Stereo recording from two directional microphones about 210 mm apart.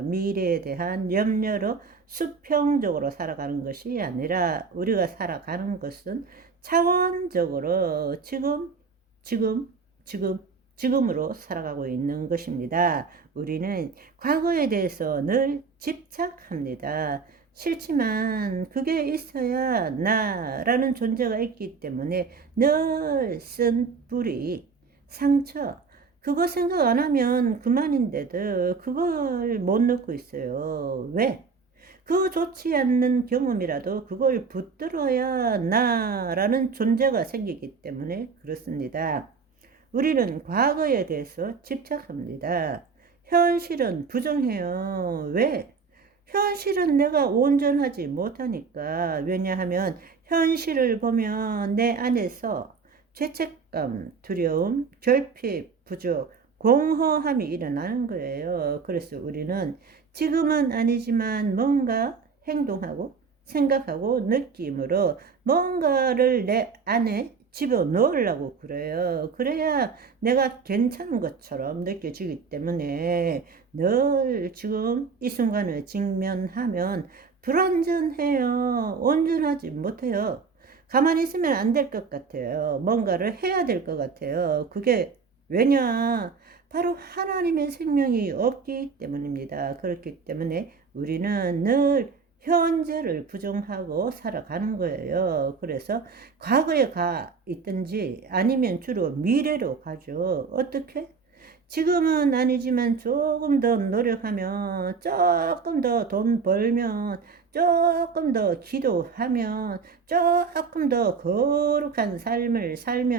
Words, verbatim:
미래에 대한 염려로 수평적으로 살아가는 것이 아니라 우리가 살아가는 것은 차원적으로 지금, 지금, 지금, 지금으로 살아가고 있는 것입니다. 우리는 과거에 대해서 늘 집착합니다. 싫지만 그게 있어야 나라는 존재가 있기 때문에 늘 쓴 뿌리, 상처, 그거 생각 안 하면 그만인데도 그걸 못 넣고 있어요. 왜? 그 좋지 않는 경험이라도 그걸 붙들어야 나라는 존재가 생기기 때문에 그렇습니다. 우리는 과거에 대해서 집착합니다. 현실은 부정해요. 왜? 현실은 내가 온전하지 못하니까. 왜냐하면 현실을 보면 내 안에서 죄책감, 두려움, 결핍, 부족, 공허함이 일어나는 거예요. 그래서 우리는 지금은 아니지만 뭔가 행동하고 생각하고 느낌으로 뭔가를 내 안에 집어넣으려고 그래요. 그래야 내가 괜찮은 것처럼 느껴지기 때문에 늘 지금 이 순간을 직면하면 불완전해요. 온전하지 못해요. 가만히 있으면 안 될 것 같아요. 뭔가를 해야 될 것 같아요. 그게 왜냐? 바로 하나님의 생명이 없기 때문입니다. 그렇기 때문에 우리는 늘 현재를 부정하고 살아가는 거예요. 그래서 과거에 가 있든지 아니면 주로 미래로 가죠. 어떻게? 지금은 아니지만 조금 더 노력하면, 조금 더 돈 벌면, 조금 더 기도하면, 조금 더 거룩한 삶을 살면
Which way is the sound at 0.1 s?
45° right (ahead or behind).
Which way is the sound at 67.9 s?
45° right (ahead or behind).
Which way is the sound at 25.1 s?
45° right (ahead or behind).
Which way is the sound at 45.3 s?
45° right (ahead or behind).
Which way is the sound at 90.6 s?
45° right (ahead or behind).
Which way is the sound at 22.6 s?
45° right (ahead or behind).